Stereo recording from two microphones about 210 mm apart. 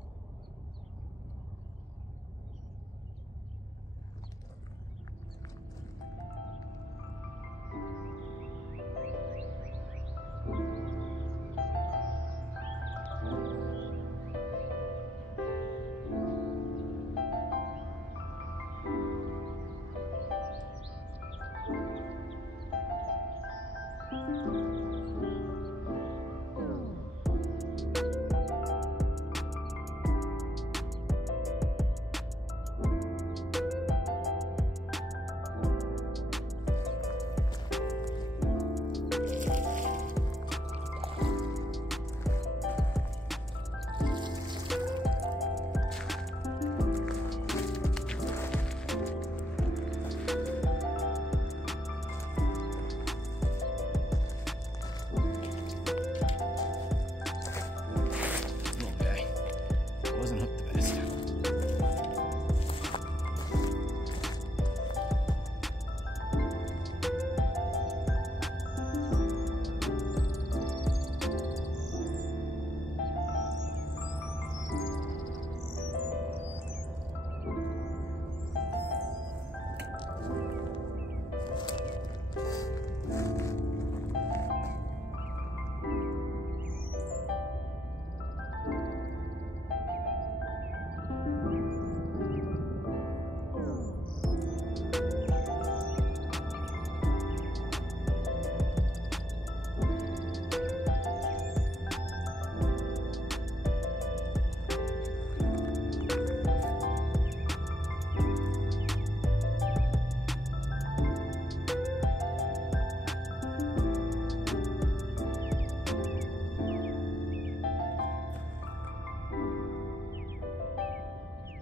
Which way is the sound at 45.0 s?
Centre (ahead or behind).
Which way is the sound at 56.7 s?
Centre (ahead or behind).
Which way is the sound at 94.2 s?
Centre (ahead or behind).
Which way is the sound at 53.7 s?
Centre (ahead or behind).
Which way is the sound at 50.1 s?
Centre (ahead or behind).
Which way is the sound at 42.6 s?
Centre (ahead or behind).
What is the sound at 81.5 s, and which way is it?
Music, 20° left (ahead or behind).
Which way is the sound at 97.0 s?
Centre (ahead or behind).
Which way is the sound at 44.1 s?
20° right (ahead or behind).